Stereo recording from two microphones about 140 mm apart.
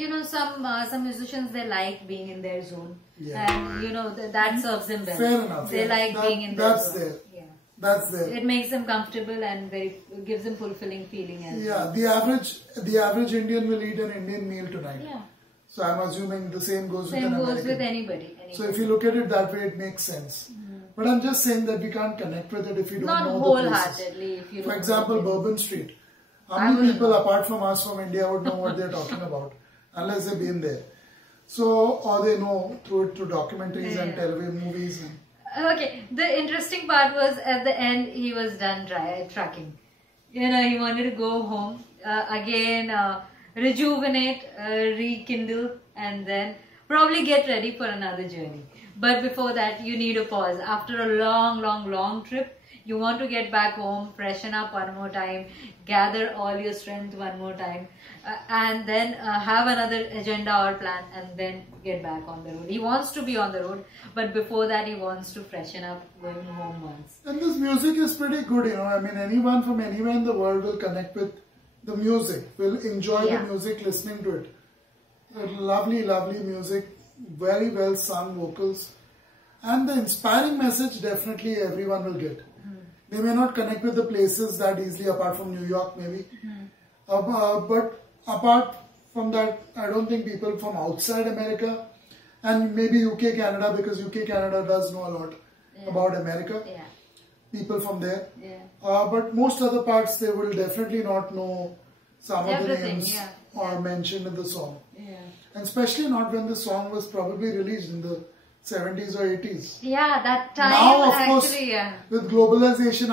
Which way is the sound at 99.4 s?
15° right (ahead or behind).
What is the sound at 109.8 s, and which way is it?
A woman's voice, 5° left (ahead or behind).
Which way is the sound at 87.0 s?
15° right (ahead or behind).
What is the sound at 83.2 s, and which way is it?
A woman's voice, 15° right (ahead or behind).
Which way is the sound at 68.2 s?
20° right (ahead or behind).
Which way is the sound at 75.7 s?
15° right (ahead or behind).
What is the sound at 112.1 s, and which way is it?
Speech, 15° right (ahead or behind).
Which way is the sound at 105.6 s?
15° right (ahead or behind).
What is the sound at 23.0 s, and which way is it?
A woman's voice, 10° left (ahead or behind).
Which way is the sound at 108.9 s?
10° right (ahead or behind).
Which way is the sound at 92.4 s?
10° right (ahead or behind).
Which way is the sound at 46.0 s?
5° left (ahead or behind).